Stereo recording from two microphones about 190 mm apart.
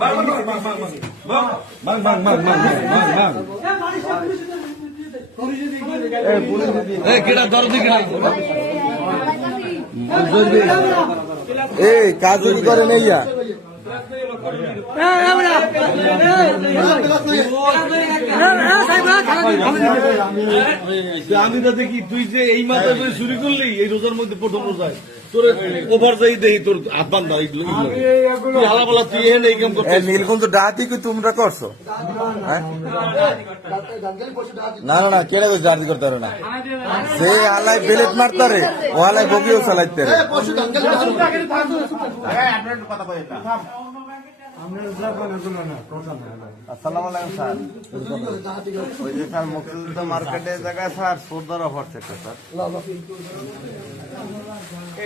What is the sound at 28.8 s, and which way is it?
A man's voice, 25° right (ahead or behind).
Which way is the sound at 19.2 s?
Centre (ahead or behind).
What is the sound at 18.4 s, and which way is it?
Chatter, 10° right (ahead or behind).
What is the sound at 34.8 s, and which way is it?
A man's voice, 25° right (ahead or behind).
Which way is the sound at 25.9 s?
40° right (ahead or behind).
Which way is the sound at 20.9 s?
35° right (ahead or behind).